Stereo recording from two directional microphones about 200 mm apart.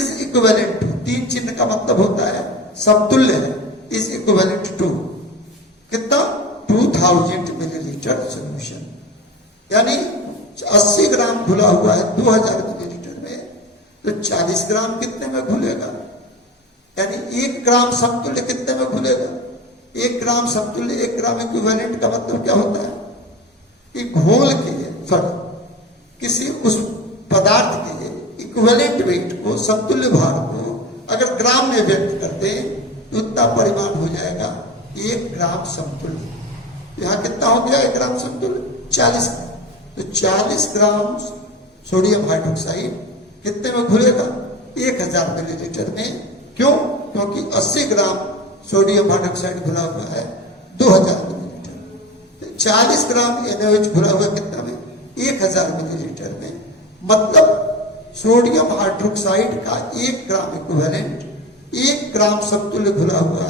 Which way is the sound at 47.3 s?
55° left (ahead or behind).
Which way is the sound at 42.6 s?
55° left (ahead or behind).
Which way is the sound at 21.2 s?
55° left (ahead or behind).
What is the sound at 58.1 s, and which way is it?
A man's voice, 55° left (ahead or behind).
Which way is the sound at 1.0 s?
55° left (ahead or behind).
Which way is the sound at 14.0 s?
55° left (ahead or behind).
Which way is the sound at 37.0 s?
55° left (ahead or behind).